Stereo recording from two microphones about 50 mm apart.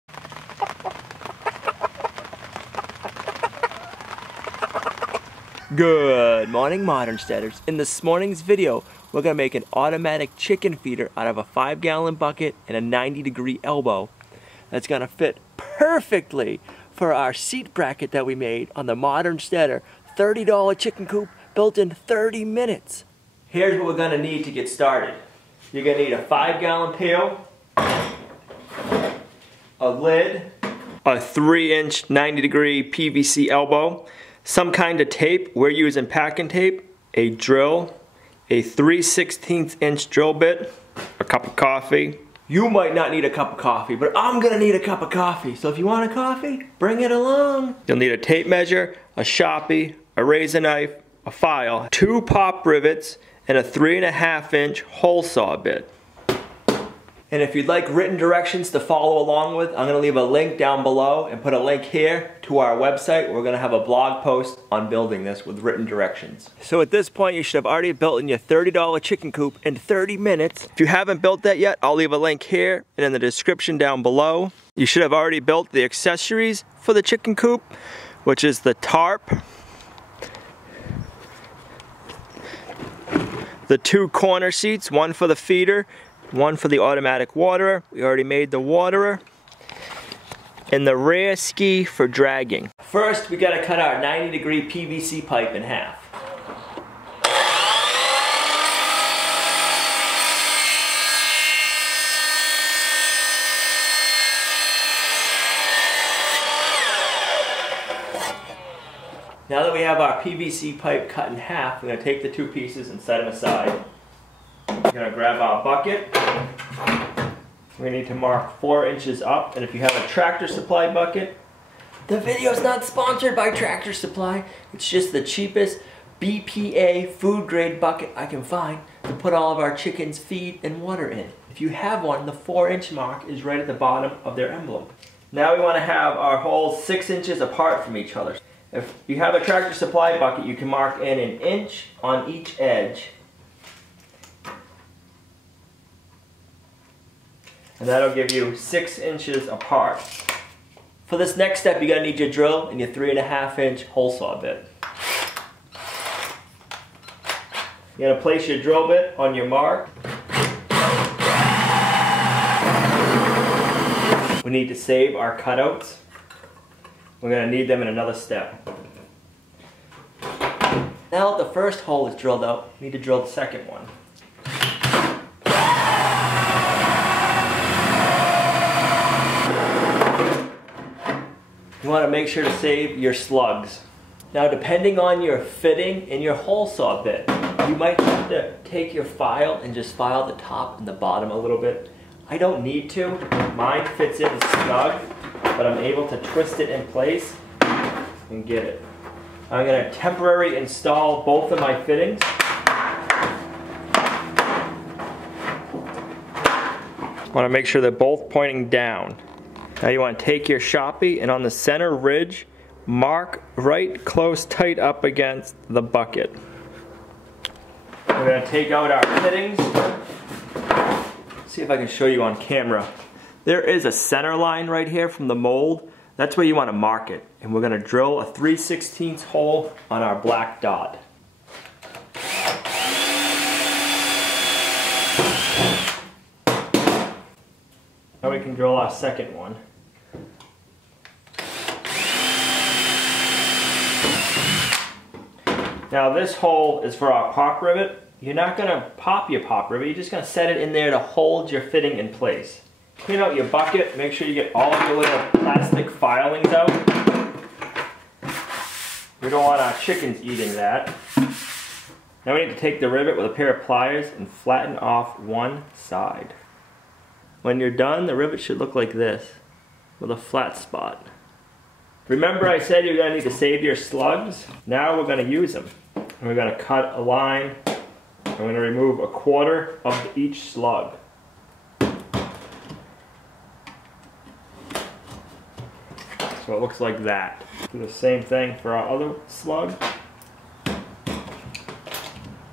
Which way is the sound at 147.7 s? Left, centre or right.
Centre.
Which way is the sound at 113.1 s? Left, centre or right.
Centre.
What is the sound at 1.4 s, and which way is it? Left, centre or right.
Chicken, centre.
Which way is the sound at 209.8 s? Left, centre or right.
Left.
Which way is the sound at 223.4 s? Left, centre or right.
Left.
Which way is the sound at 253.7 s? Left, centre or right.
Left.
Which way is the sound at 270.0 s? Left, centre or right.
Centre.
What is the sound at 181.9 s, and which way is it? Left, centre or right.
Speech, centre.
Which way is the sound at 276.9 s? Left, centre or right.
Centre.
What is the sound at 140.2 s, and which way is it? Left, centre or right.
Speech, centre.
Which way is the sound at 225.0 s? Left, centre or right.
Left.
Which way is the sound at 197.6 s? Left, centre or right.
Centre.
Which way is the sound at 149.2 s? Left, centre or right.
Centre.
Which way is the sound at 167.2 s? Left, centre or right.
Centre.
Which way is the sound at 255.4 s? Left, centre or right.
Left.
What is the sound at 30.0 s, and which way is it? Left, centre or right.
Speech, centre.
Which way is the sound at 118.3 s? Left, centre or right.
Centre.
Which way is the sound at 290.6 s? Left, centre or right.
Centre.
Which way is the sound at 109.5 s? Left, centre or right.
Centre.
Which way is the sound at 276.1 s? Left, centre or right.
Left.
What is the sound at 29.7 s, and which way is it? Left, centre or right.
Speech, centre.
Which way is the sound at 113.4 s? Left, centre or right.
Centre.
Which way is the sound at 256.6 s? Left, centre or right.
Centre.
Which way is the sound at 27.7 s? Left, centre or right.
Centre.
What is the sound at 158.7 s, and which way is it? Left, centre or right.
Speech, centre.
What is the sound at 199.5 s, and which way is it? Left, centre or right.
Speech, centre.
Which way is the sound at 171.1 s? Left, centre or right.
Centre.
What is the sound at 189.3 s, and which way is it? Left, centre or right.
Speech, centre.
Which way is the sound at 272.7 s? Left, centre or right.
Left.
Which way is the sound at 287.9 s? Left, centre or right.
Left.